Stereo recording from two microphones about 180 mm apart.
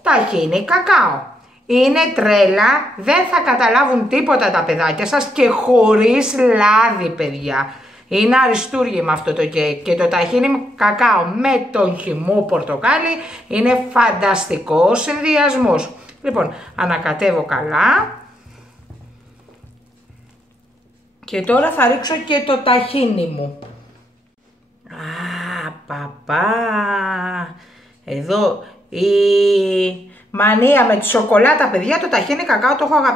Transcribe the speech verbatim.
τα χ είναι κακάο. Είναι τρέλα, δεν θα καταλάβουν τίποτα τα παιδάκια σας και χωρίς λάδι, παιδιά. Είναι αριστούργημα αυτό το κέικ και το ταχίνι κακάο με τον χυμό πορτοκάλι είναι φανταστικό συνδυασμός. Λοιπόν, ανακατεύω καλά και τώρα θα ρίξω και το ταχίνι μου. Α, παπά, εδώ η μανία με τη σοκολάτα, παιδιά, το ταχίνι κακάο το έχω αγαπήσει.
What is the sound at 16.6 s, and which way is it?
A woman's voice, 5° right (ahead or behind).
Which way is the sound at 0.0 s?
5° right (ahead or behind).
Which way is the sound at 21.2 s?
5° left (ahead or behind).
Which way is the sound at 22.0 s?
25° left (ahead or behind).